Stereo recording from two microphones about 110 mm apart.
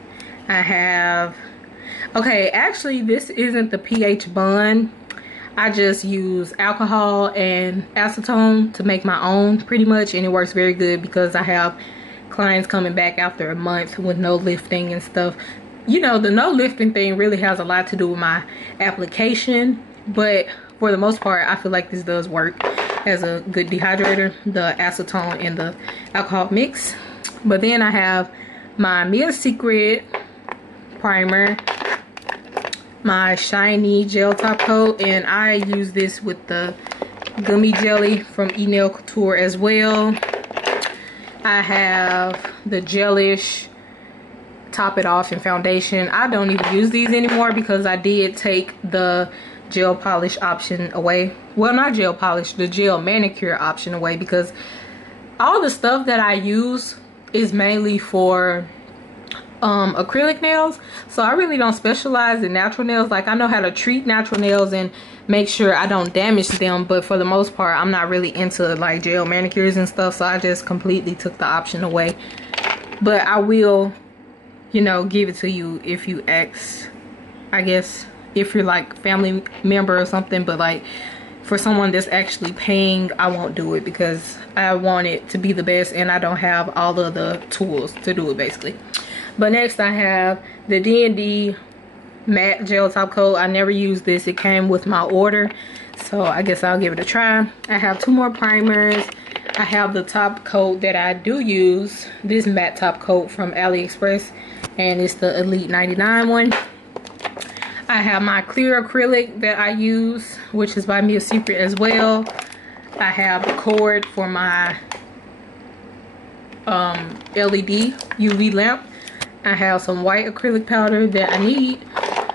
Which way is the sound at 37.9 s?
20° left (ahead or behind).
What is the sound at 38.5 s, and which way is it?
Speech, 35° left (ahead or behind).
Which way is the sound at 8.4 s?
45° left (ahead or behind).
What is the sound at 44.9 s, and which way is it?
Speech, 25° left (ahead or behind).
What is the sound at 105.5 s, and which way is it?
Speech, 40° left (ahead or behind).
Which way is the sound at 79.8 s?
20° left (ahead or behind).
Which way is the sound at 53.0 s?
35° left (ahead or behind).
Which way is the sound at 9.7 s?
30° left (ahead or behind).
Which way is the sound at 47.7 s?
40° left (ahead or behind).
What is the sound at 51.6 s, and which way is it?
Speech, 40° left (ahead or behind).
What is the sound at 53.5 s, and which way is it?
Speech, 20° left (ahead or behind).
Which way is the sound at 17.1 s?
25° left (ahead or behind).